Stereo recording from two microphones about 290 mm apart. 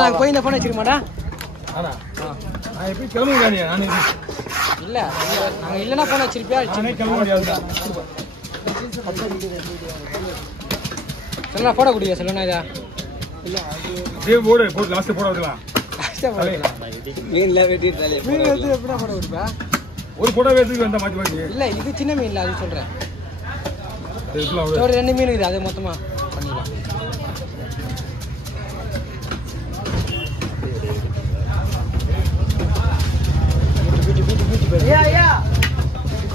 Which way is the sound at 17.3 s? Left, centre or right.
Centre.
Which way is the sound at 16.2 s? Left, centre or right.
Centre.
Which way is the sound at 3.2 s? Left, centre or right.
Centre.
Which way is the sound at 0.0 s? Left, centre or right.
Centre.